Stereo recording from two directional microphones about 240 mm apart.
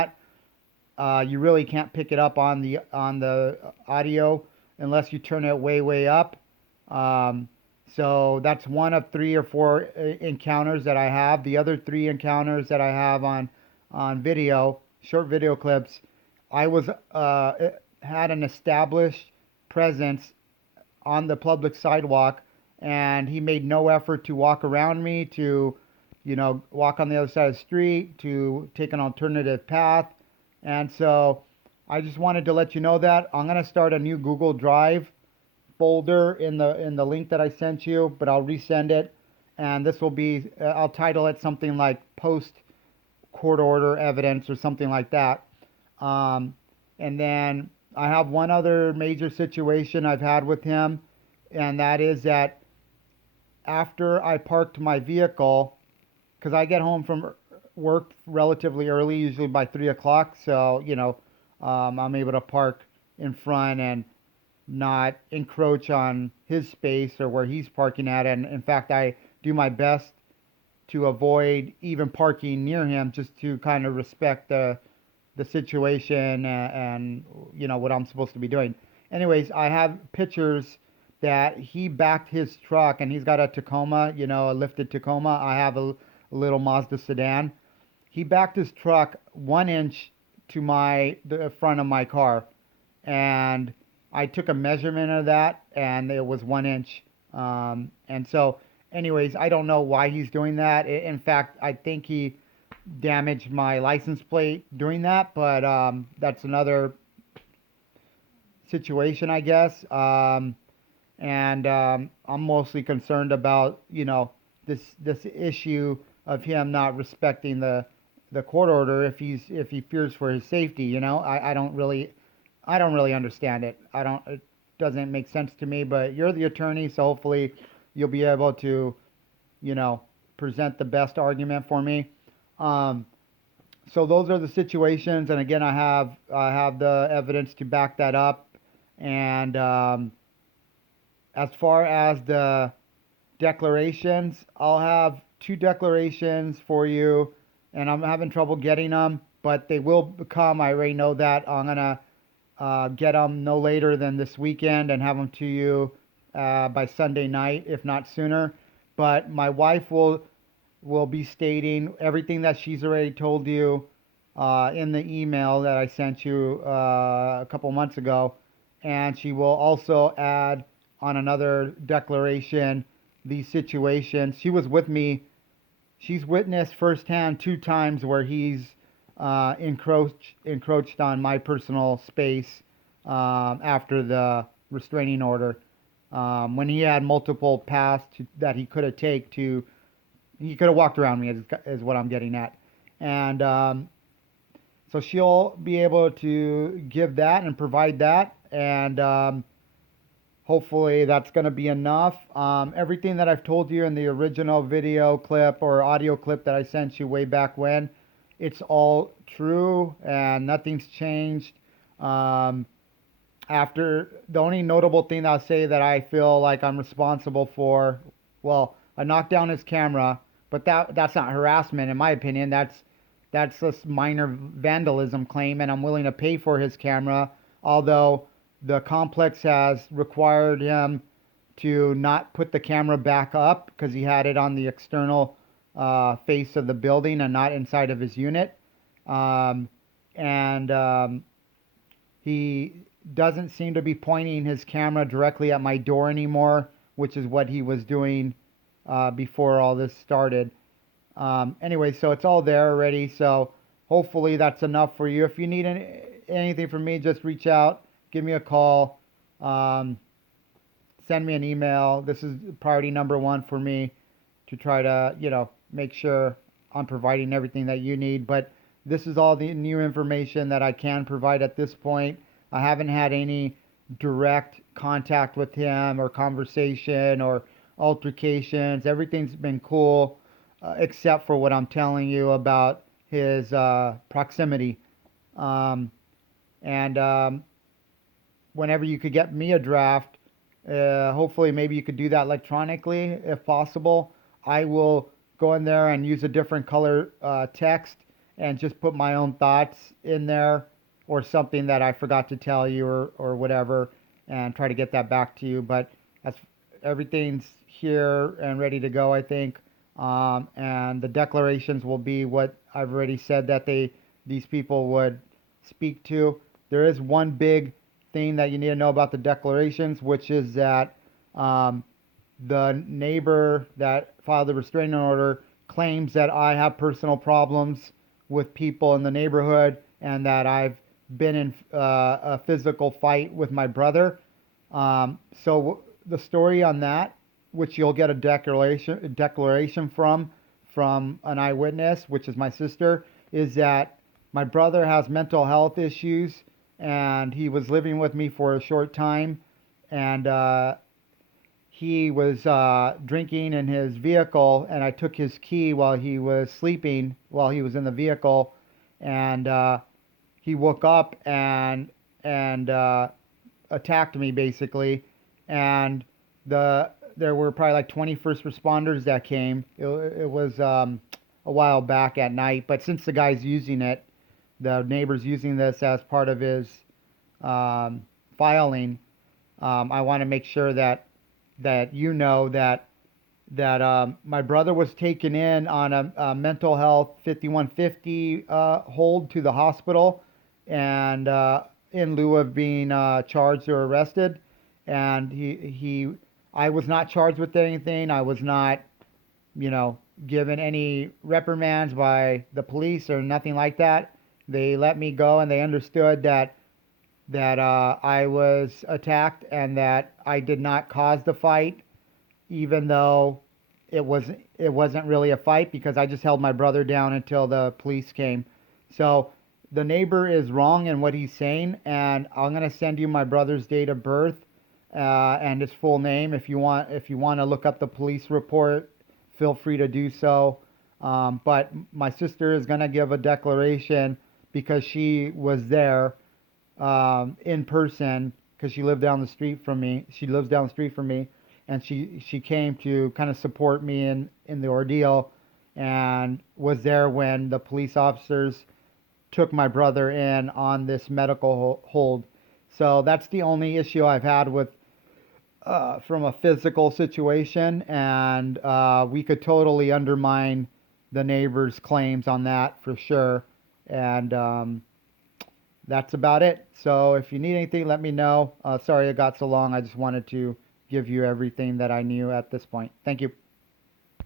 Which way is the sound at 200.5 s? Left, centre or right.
Right.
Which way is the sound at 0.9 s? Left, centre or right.
Right.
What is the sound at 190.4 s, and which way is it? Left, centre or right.
Speech, right.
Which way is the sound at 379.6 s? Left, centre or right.
Right.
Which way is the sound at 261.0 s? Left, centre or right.
Right.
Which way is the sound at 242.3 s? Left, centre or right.
Right.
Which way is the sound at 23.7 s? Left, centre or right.
Right.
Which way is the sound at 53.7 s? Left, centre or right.
Right.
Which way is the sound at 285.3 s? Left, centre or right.
Right.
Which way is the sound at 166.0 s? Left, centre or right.
Right.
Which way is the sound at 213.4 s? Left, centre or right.
Right.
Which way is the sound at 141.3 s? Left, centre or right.
Right.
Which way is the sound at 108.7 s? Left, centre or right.
Right.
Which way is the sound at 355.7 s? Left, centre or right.
Right.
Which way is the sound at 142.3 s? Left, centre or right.
Right.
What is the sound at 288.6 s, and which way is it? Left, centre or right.
Speech, right.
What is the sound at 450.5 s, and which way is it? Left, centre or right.
Speech, right.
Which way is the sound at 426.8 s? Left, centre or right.
Right.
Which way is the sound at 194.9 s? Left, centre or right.
Right.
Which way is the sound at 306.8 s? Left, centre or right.
Right.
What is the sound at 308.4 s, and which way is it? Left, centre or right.
Speech, right.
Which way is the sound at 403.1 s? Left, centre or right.
Right.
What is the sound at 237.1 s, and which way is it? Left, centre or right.
Speech, right.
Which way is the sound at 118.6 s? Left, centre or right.
Right.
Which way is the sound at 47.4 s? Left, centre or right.
Right.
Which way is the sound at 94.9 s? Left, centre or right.
Right.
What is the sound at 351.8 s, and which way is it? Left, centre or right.
A man's voice, right.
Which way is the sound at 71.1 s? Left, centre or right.
Right.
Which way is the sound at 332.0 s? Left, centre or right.
Right.